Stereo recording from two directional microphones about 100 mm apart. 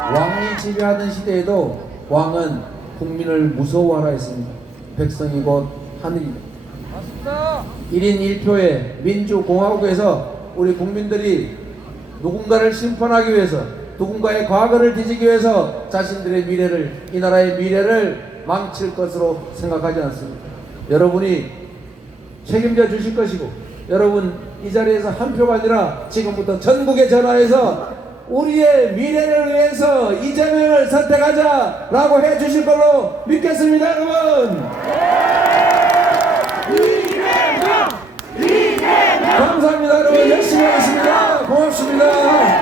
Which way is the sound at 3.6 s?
15° right (ahead or behind).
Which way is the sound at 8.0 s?
10° right (ahead or behind).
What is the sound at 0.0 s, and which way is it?
Speech, 25° right (ahead or behind).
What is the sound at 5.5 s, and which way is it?
A man's voice, 10° right (ahead or behind).